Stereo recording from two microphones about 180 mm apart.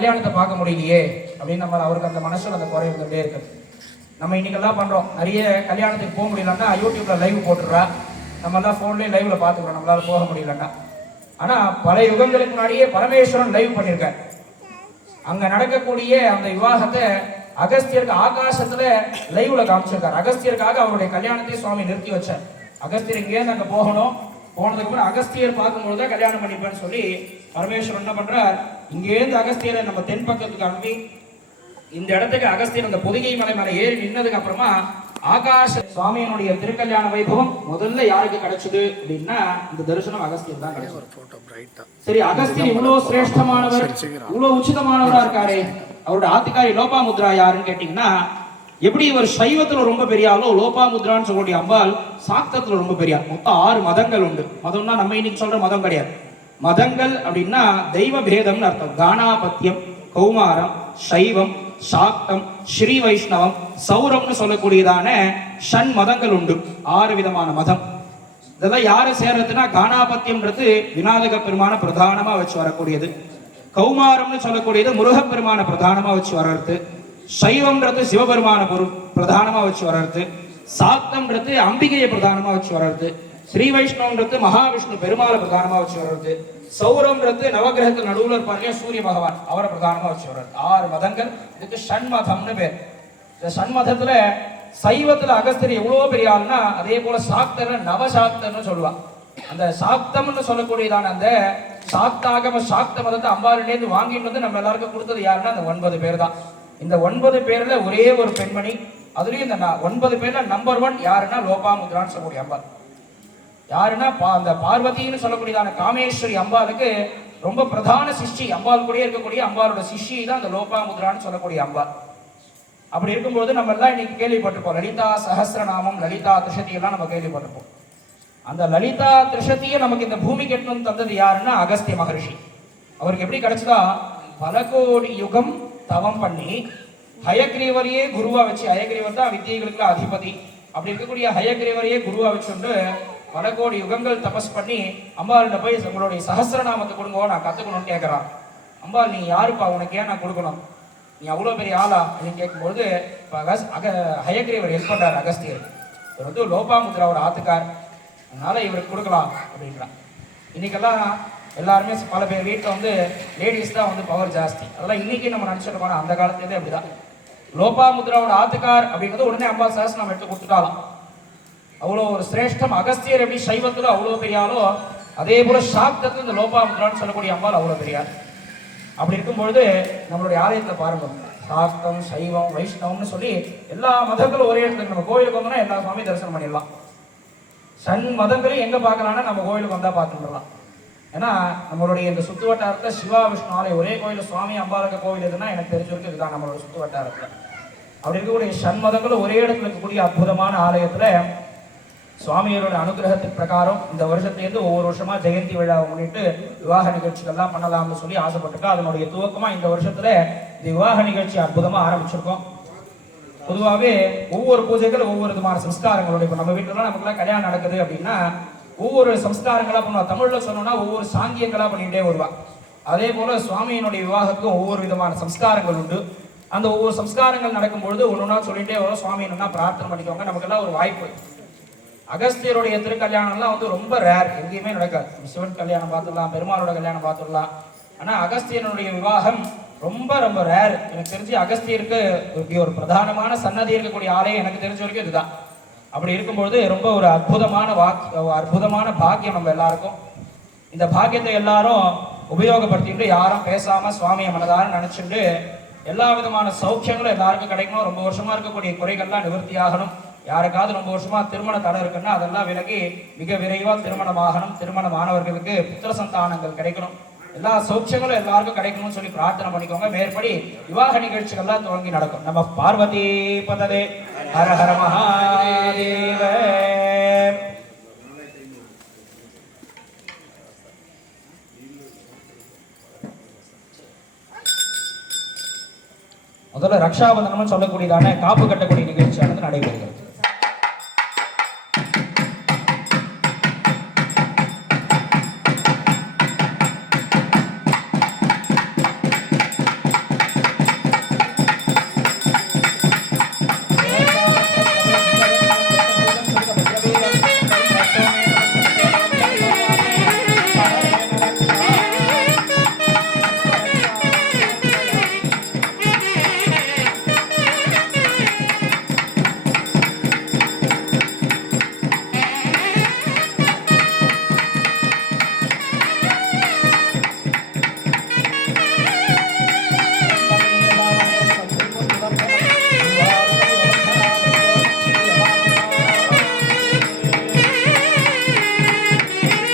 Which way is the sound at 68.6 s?
45° left (ahead or behind).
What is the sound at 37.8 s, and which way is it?
A man's voice, 35° left (ahead or behind).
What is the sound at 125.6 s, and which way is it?
A man's voice, 25° left (ahead or behind).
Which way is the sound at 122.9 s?
10° left (ahead or behind).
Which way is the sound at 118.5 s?
25° left (ahead or behind).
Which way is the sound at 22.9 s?
35° left (ahead or behind).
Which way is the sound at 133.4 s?
10° left (ahead or behind).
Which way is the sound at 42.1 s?
20° left (ahead or behind).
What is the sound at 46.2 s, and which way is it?
A man's voice, 35° left (ahead or behind).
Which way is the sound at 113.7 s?
10° left (ahead or behind).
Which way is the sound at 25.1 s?
70° left (ahead or behind).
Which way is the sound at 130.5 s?
25° left (ahead or behind).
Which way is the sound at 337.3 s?
40° left (ahead or behind).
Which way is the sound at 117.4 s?
10° left (ahead or behind).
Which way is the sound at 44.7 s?
20° left (ahead or behind).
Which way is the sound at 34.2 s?
60° left (ahead or behind).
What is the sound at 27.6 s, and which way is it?
A man's voice, 35° left (ahead or behind).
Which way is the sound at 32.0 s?
50° left (ahead or behind).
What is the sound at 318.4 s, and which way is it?
Music, 55° left (ahead or behind).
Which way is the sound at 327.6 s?
50° left (ahead or behind).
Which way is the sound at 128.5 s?
25° left (ahead or behind).